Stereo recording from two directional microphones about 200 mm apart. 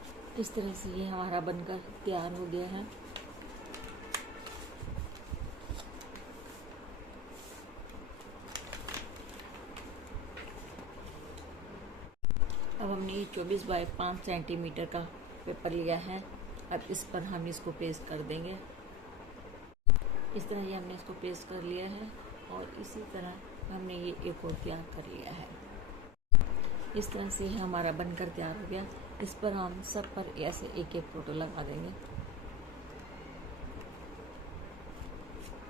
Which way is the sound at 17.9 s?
35° right (ahead or behind).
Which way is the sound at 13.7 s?
30° right (ahead or behind).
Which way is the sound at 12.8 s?
30° right (ahead or behind).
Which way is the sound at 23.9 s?
30° right (ahead or behind).